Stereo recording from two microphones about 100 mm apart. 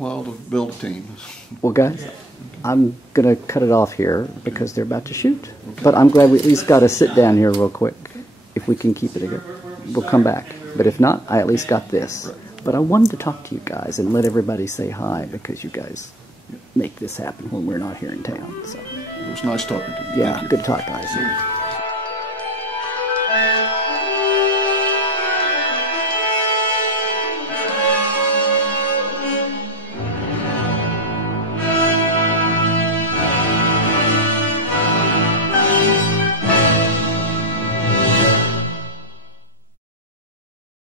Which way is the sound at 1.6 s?
30° left (ahead or behind).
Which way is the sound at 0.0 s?
10° left (ahead or behind).